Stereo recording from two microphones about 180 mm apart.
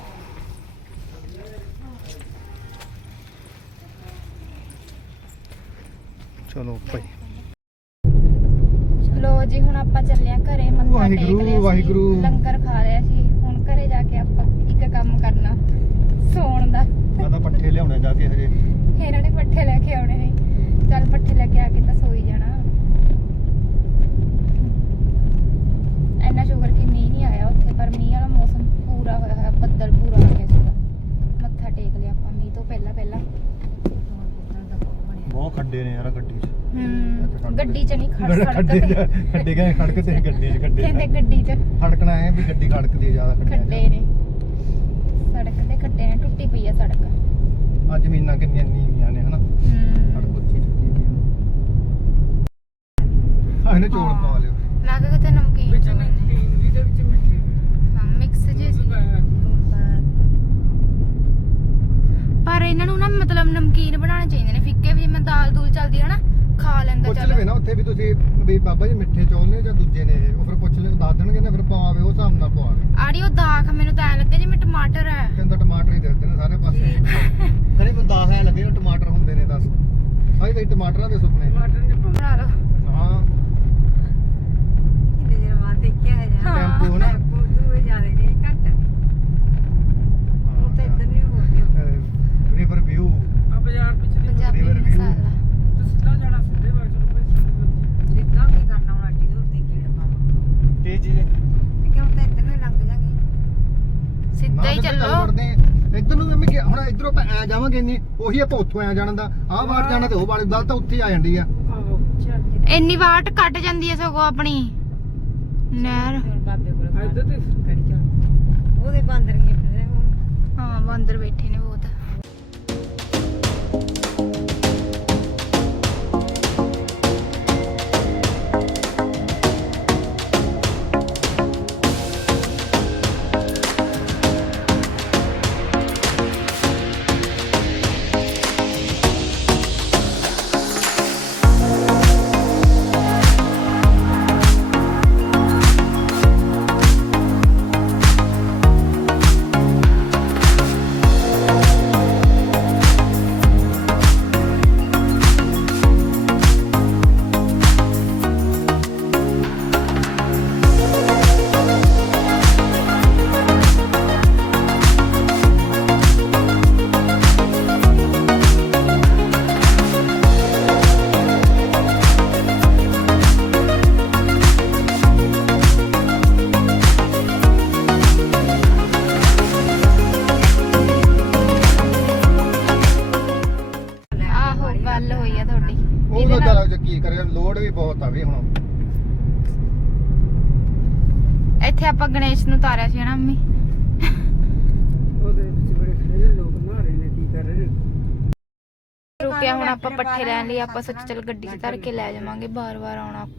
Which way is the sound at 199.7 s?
10° left (ahead or behind).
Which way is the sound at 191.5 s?
10° right (ahead or behind).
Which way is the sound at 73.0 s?
5° right (ahead or behind).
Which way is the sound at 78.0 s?
40° left (ahead or behind).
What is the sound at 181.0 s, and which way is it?
Music, centre (ahead or behind).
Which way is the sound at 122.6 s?
Centre (ahead or behind).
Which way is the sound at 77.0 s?
5° right (ahead or behind).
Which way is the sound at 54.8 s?
5° right (ahead or behind).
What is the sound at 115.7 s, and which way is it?
A woman's voice, 10° right (ahead or behind).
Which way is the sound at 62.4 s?
10° right (ahead or behind).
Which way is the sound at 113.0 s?
5° right (ahead or behind).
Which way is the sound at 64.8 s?
Centre (ahead or behind).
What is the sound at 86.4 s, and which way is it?
Speech, 10° right (ahead or behind).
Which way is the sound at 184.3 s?
5° left (ahead or behind).